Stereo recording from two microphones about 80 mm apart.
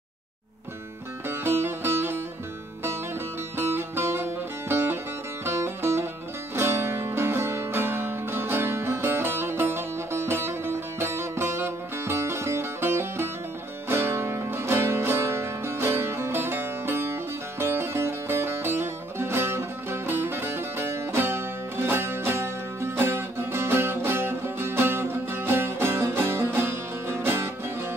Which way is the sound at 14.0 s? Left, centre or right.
Right.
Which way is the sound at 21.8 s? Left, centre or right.
Right.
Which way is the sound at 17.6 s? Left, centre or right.
Right.